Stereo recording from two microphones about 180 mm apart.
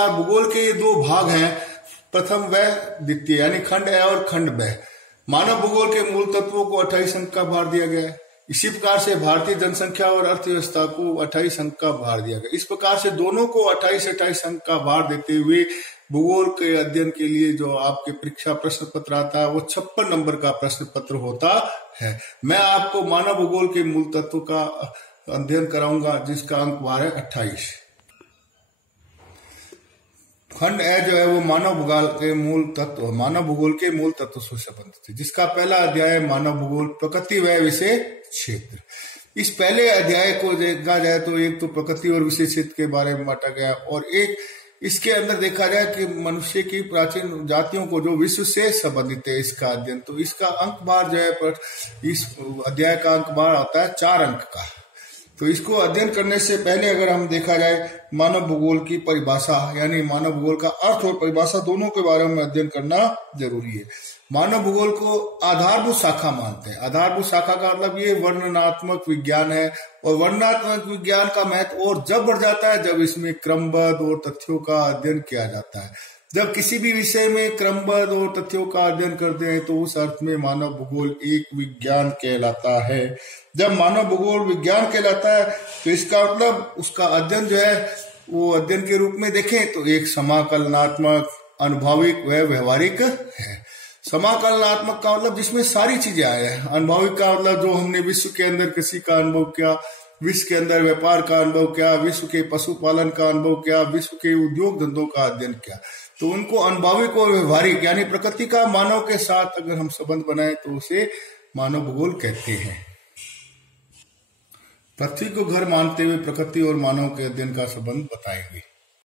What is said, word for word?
भूगोल के ये दो भाग हैं, प्रथम व द्वितीय, यानी खंड ए और खंड ब। मानव भूगोल के मूल तत्वों को अट्ठाईस अंक का भार दिया गया है। इसी प्रकार से भारतीय जनसंख्या और अर्थव्यवस्था को अट्ठाईस अंक का भार दिया गया। इस प्रकार से दोनों को अट्ठाईस अट्ठाईस अंक का भार देते हुए भूगोल के अध्ययन के लिए जो आपके परीक्षा प्रश्न पत्र आता है वो छप्पन नंबर का प्रश्न पत्र होता है। मैं आपको मानव भूगोल के मूल तत्व का अध्ययन कराऊंगा जिसका अंक भार है अट्ठाईस। खंड ए जो है वो मानव भूगोल के मूल तत्व मानव भूगोल के मूल तत्व से संबंधित है, जिसका पहला अध्याय है मानव भूगोल प्रकृति व विषय क्षेत्र। इस पहले अध्याय को देखा जाए तो एक तो प्रकृति और विषय क्षेत्र के बारे में बांटा गया और एक इसके अंदर देखा जाए कि मनुष्य की प्राचीन जातियों को जो विश्व से संबंधित है इसका अध्ययन। तो इसका अंक भार जो है इस अध्याय का अंक भार आता है चार अंक का। तो इसको अध्ययन करने से पहले अगर हम देखा जाए मानव भूगोल की परिभाषा यानी मानव भूगोल का अर्थ और परिभाषा दोनों के बारे में अध्ययन करना जरूरी है। मानव भूगोल को आधारभूत शाखा मानते हैं। आधारभूत शाखा का मतलब ये वर्णनात्मक विज्ञान है और वर्णनात्मक विज्ञान का महत्व और जब बढ़ जाता है जब इसमें क्रमबद्ध और तथ्यों का अध्ययन किया जाता है। जब किसी भी विषय में क्रमबद्ध और तथ्यों का अध्ययन करते हैं तो उस अर्थ में मानव भूगोल एक विज्ञान कहलाता है। जब मानव भूगोल विज्ञान कहलाता है तो इसका मतलब उसका अध्ययन जो है वो अध्ययन के रूप में देखें तो एक समाकलनात्मक, अनुभविक व व्यवहारिक है। समाकलनात्मक का मतलब जिसमें सारी चीजें आए हैं। अनुभविक का मतलब जो हमने विश्व के अंदर कृषि का अनुभव किया, विश्व के अंदर व्यापार का अनुभव किया, विश्व के पशुपालन का अनुभव किया, विश्व के उद्योग धंधों का अध्ययन किया, तो उनको अनुभविक और व्यवहारिक यानी प्रकृति का मानव के साथ अगर हम संबंध बनाए तो उसे मानव भूगोल कहते हैं। पृथ्वी को घर मानते हुए प्रकृति और मानव के अध्ययन का संबंध बताएंगे।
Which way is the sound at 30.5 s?
55° right (ahead or behind).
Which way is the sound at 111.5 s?
65° right (ahead or behind).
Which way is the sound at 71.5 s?
65° right (ahead or behind).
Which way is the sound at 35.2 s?
60° right (ahead or behind).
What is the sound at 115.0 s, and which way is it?
A man's voice, 55° right (ahead or behind).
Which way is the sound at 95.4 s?
65° right (ahead or behind).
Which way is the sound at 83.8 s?
65° right (ahead or behind).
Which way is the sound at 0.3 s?
50° right (ahead or behind).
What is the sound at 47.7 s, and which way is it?
A man's voice, 60° right (ahead or behind).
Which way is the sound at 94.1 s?
65° right (ahead or behind).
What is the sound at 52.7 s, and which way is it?
A man's voice, 65° right (ahead or behind).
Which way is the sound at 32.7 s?
60° right (ahead or behind).